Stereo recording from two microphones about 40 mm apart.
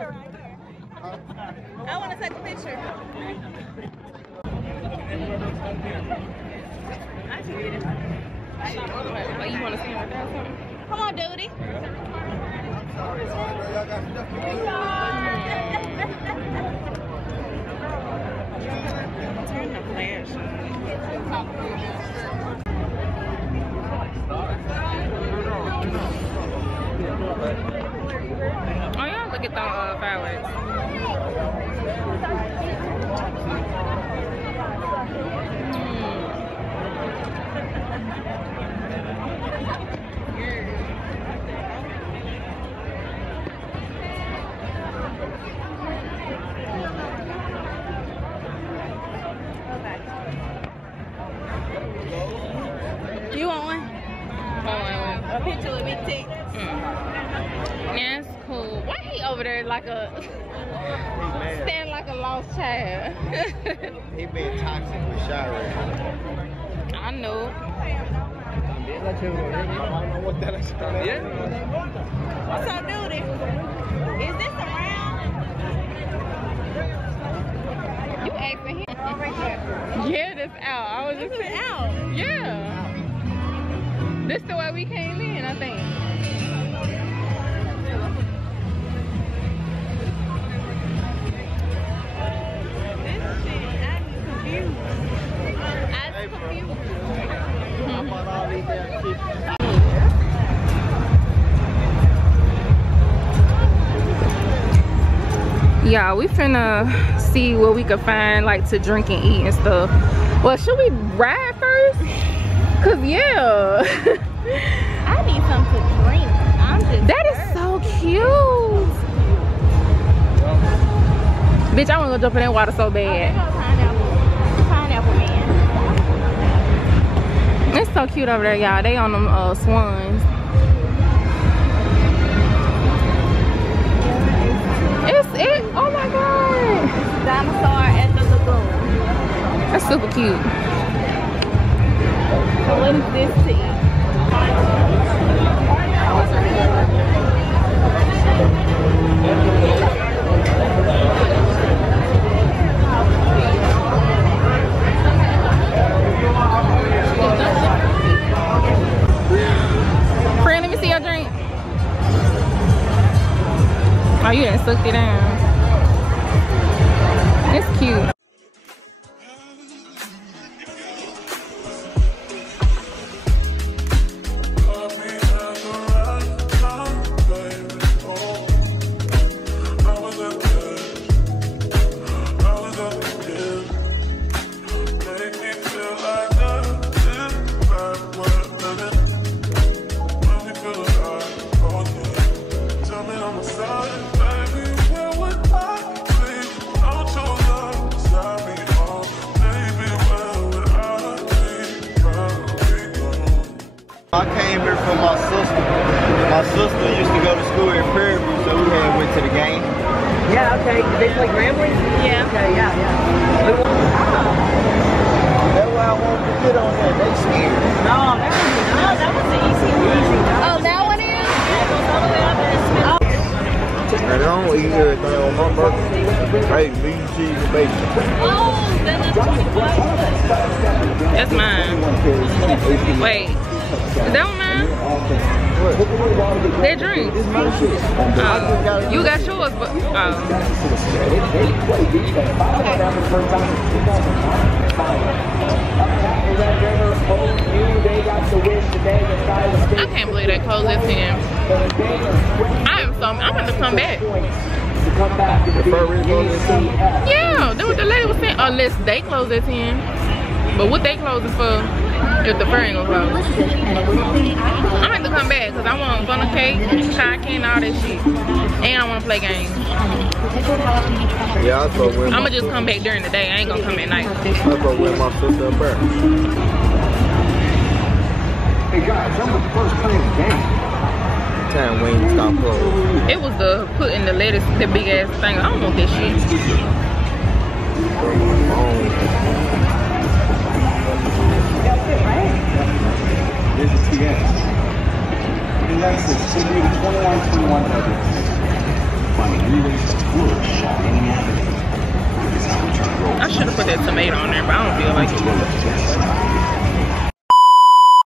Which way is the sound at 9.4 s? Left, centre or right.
Centre.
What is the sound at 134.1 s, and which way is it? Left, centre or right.
Music, centre.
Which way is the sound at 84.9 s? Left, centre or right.
Left.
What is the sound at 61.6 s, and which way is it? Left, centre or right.
Speech, right.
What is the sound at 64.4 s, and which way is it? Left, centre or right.
Speech, right.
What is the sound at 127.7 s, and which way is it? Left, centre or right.
Speech, centre.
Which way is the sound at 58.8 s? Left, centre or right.
Centre.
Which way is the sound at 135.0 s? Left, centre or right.
Centre.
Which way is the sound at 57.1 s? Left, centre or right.
Centre.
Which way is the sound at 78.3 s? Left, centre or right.
Centre.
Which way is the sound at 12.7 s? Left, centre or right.
Left.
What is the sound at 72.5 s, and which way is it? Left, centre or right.
Chatter, left.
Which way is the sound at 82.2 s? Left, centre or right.
Centre.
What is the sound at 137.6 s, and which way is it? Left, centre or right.
Vehicle, right.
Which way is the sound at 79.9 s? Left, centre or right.
Centre.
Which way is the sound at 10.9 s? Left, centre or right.
Left.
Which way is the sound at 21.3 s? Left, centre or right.
Right.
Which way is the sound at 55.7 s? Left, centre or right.
Right.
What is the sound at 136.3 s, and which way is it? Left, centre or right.
Speech, centre.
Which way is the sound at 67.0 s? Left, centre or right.
Centre.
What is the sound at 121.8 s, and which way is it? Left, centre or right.
Speech, centre.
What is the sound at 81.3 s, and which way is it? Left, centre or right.
Speech, left.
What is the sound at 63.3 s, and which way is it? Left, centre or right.
Speech, centre.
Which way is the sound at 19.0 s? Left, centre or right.
Centre.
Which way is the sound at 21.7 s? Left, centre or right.
Centre.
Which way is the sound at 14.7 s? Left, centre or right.
Right.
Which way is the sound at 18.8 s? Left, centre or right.
Left.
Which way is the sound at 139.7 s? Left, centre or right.
Centre.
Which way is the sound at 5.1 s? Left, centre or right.
Centre.